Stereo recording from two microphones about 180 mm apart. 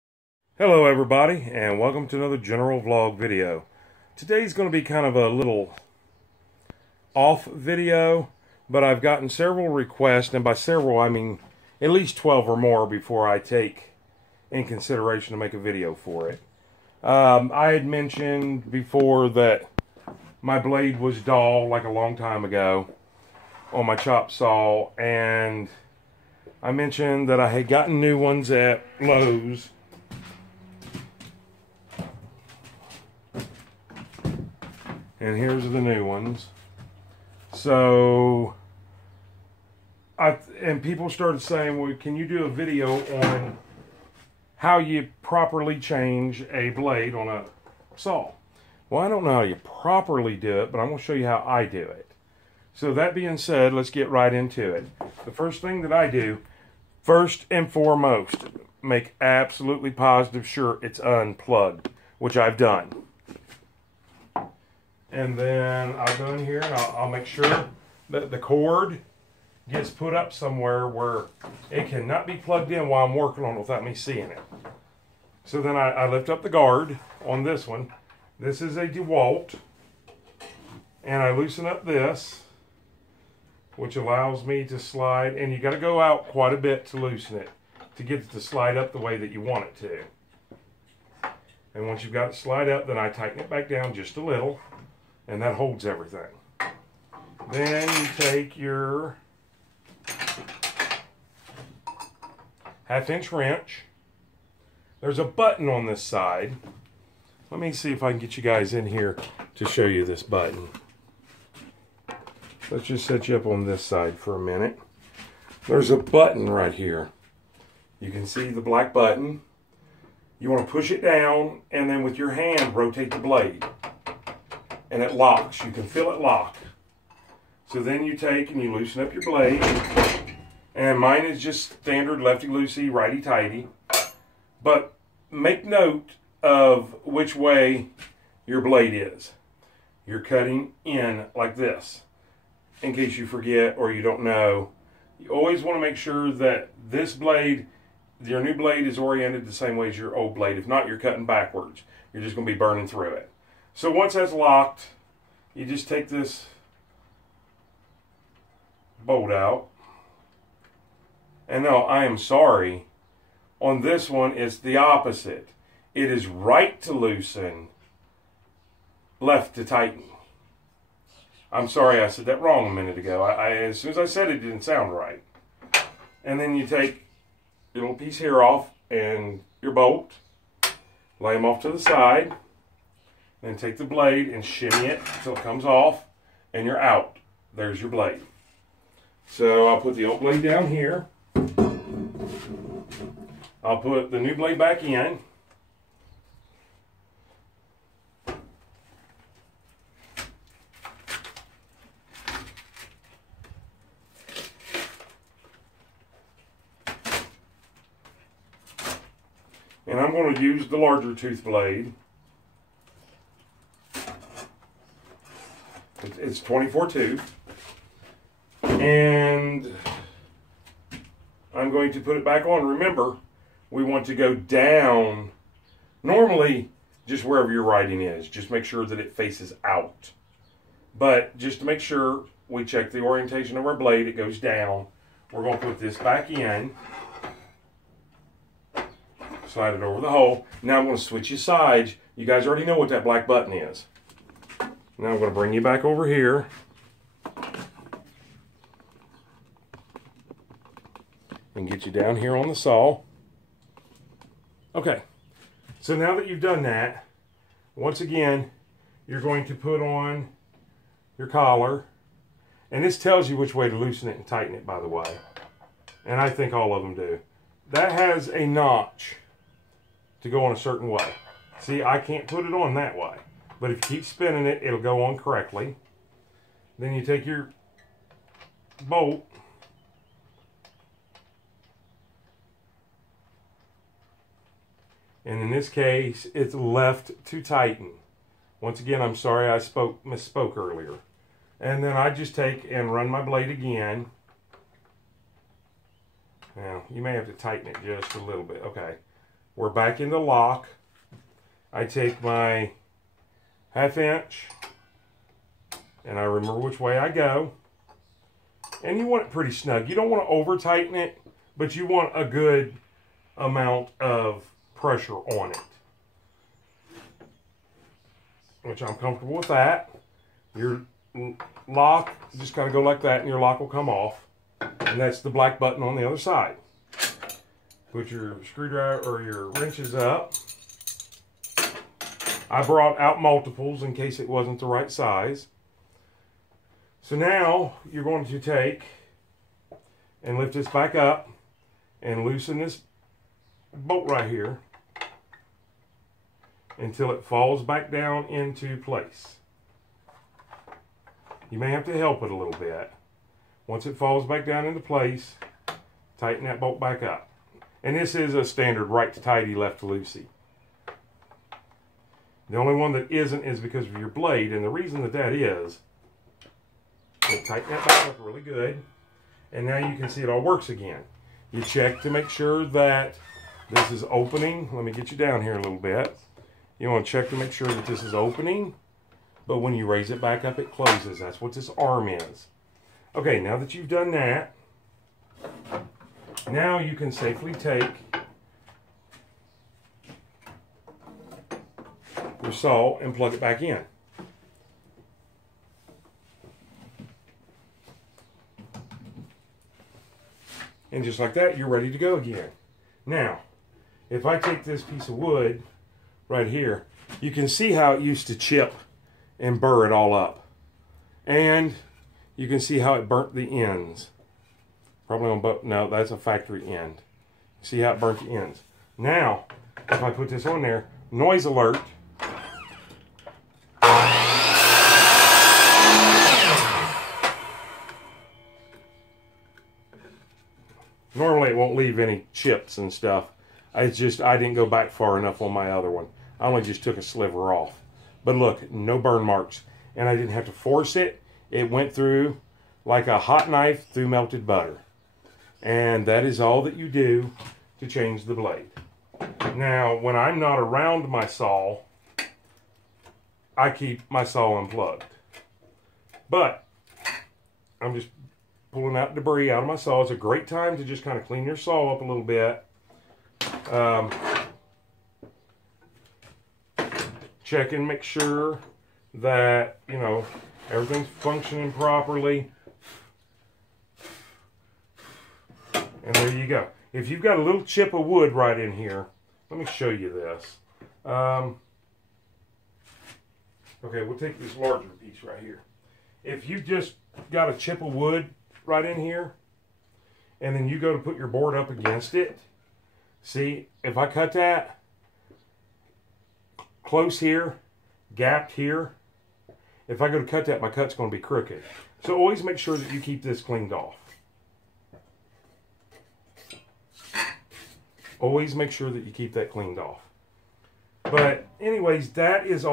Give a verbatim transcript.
Hello everybody, and welcome to another general vlog video. Today's going to be kind of a little off video, but I've gotten several requests, and by several I mean at least twelve or more before I take in consideration to make a video for it. Um, I had mentioned before that my blade was dull like a long time ago on my chop saw, and I mentioned that I had gotten new ones at Lowe's. And here's the new ones. So, I and people started saying, well, can you do a video on how you properly change a blade on a saw? Well, I don't know how you properly do it, but I'm going to show you how I do it. So that being said, let's get right into it. The first thing that I do, first and foremost, make absolutely positive sure it's unplugged, which I've done. And then I'll go in here and I'll, I'll make sure that the cord gets put up somewhere where it cannot be plugged in while I'm working on it without me seeing it. So then I, I lift up the guard on this one. This is a DeWalt. And I loosen up this, which allows me to slide. And you got to go out quite a bit to loosen it, to get it to slide up the way that you want it to. And once you've got it slide up, then I tighten it back down just a little. And that holds everything. Then you take your half inch wrench. There's a button on this side. Let me see if I can get you guys in here to show you this button. Let's just set you up on this side for a minute. There's a button right here. You can see the black button. You want to push it down and then with your hand rotate the blade. And it locks. You can feel it lock. So then you take and you loosen up your blade. And mine is just standard lefty-loosey, righty-tighty. But make note of which way your blade is. You're cutting in like this. In case you forget or you don't know. You always want to make sure that this blade, your new blade, is oriented the same way as your old blade. If not, you're cutting backwards. You're just going to be burning through it. So once that's locked, you just take this bolt out. And no, I am sorry. On this one, it's the opposite. It is right to loosen, left to tighten. I'm sorry, I said that wrong a minute ago. I, I, as soon as I said it, it didn't sound right. And then you take your little piece here off and your bolt, lay them off to the side. Then take the blade and shimmy it until it comes off, and you're out. There's your blade. So I'll put the old blade down here. I'll put the new blade back in. And I'm going to use the larger tooth blade. It's twenty-four tooth, and I'm going to put it back on. Remember, we want to go down, normally just wherever your writing is. Just make sure that it faces out. But just to make sure, we check the orientation of our blade. It goes down. We're going to put this back in. Slide it over the hole. Now I'm going to switch you sides. You guys already know what that black button is. Now I'm going to bring you back over here. And get you down here on the saw. Okay. So now that you've done that, once again, you're going to put on your collar. And this tells you which way to loosen it and tighten it, by the way. And I think all of them do. That has a notch to go on a certain way. See, I can't put it on that way. But if you keep spinning it, it'll go on correctly. Then you take your bolt, and in this case, it's left to tighten. Once again, I'm sorry I spoke misspoke earlier. And then I just take and run my blade again. Now, you may have to tighten it just a little bit. Okay, we're back into lock. I take my half inch, and I remember which way I go. And you want it pretty snug. You don't want to over tighten it, but you want a good amount of pressure on it, which I'm comfortable with that. Your lock, just kind of go like that, and your lock will come off. And that's the black button on the other side. Put your screwdriver or your wrenches up. I brought out multiples in case it wasn't the right size. So now you're going to take and lift this back up and loosen this bolt right here until it falls back down into place. You may have to help it a little bit. Once it falls back down into place, tighten that bolt back up. And this is a standard right to tighty, left to loosey. The only one that isn't is because of your blade, and the reason that that is, you tighten that back up really good, and now you can see it all works again. You check to make sure that this is opening. Let me get you down here a little bit. You want to check to make sure that this is opening, but when you raise it back up, it closes. That's what this arm is. Okay, now that you've done that, now you can safely take your saw and plug it back in. And just like that, you're ready to go again. Now, if I take this piece of wood right here, you can see how it used to chip and burr it all up. And you can see how it burnt the ends. Probably on both. No, that's a factory end. See how it burnt the ends. Now, if I put this on there, noise alert. Normally it won't leave any chips and stuff. It's just I didn't go back far enough on my other one. I only just took a sliver off. But look, no burn marks. And I didn't have to force it. It went through like a hot knife through melted butter. And that is all that you do to change the blade. Now, when I'm not around my saw, I keep my saw unplugged. But I'm just pulling out debris out of my saw. It's a great time to just kind of clean your saw up a little bit. Um, check and make sure that, you know, everything's functioning properly. And there you go. If you've got a little chip of wood right in here, let me show you this. Um, okay, we'll take this larger piece right here. If you just got a chip of wood right in here, and then you go to put your board up against it, see, if I cut that close here, gapped here, if I go to cut that, my cut's going to be crooked. So always make sure that you keep this cleaned off. Always make sure that you keep that cleaned off. But anyways, that is all.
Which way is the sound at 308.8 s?
10° left (ahead or behind).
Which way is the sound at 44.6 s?
Centre (ahead or behind).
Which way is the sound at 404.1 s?
25° left (ahead or behind).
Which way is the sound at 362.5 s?
15° left (ahead or behind).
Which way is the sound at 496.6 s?
20° left (ahead or behind).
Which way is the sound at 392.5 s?
35° left (ahead or behind).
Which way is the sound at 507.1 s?
5° right (ahead or behind).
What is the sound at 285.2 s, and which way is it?
Speech, 10° left (ahead or behind).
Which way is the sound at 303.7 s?
15° left (ahead or behind).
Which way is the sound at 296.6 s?
15° left (ahead or behind).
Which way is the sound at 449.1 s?
Centre (ahead or behind).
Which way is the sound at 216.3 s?
20° right (ahead or behind).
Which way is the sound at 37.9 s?
15° left (ahead or behind).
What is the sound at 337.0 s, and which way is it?
Speech, 20° left (ahead or behind).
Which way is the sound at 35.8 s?
30° left (ahead or behind).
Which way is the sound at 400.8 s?
45° left (ahead or behind).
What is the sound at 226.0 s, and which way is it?
Speech, 20° right (ahead or behind).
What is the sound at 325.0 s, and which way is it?
Speech, 20° left (ahead or behind).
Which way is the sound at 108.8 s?
15° left (ahead or behind).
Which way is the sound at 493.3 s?
20° left (ahead or behind).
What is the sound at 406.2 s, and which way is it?
Speech, 30° left (ahead or behind).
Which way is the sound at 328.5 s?
15° left (ahead or behind).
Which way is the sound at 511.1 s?
15° left (ahead or behind).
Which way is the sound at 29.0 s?
60° left (ahead or behind).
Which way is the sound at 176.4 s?
10° right (ahead or behind).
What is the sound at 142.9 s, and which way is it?
Speech, 10° right (ahead or behind).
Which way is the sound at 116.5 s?
25° right (ahead or behind).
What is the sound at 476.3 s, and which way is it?
Speech, 15° left (ahead or behind).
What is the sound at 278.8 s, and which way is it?
Speech, 15° left (ahead or behind).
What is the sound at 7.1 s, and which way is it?
Speech, 15° left (ahead or behind).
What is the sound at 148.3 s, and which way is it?
Speech, 10° right (ahead or behind).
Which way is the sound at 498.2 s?
20° left (ahead or behind).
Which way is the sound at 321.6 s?
20° left (ahead or behind).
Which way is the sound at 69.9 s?
Centre (ahead or behind).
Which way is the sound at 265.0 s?
10° right (ahead or behind).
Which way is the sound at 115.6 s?
20° right (ahead or behind).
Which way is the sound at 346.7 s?
15° left (ahead or behind).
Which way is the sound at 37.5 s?
20° left (ahead or behind).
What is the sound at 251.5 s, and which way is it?
Speech, 25° left (ahead or behind).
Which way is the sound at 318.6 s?
15° left (ahead or behind).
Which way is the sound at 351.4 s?
10° left (ahead or behind).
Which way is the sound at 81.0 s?
Centre (ahead or behind).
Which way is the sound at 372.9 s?
25° left (ahead or behind).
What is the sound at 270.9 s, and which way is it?
Cutlery, 10° right (ahead or behind).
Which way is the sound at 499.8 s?
20° left (ahead or behind).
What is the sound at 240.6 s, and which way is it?
Speech, 20° right (ahead or behind).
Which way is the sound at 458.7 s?
20° left (ahead or behind).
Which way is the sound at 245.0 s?
10° right (ahead or behind).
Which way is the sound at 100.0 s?
5° right (ahead or behind).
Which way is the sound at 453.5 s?
15° left (ahead or behind).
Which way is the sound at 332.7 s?
10° left (ahead or behind).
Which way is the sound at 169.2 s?
10° right (ahead or behind).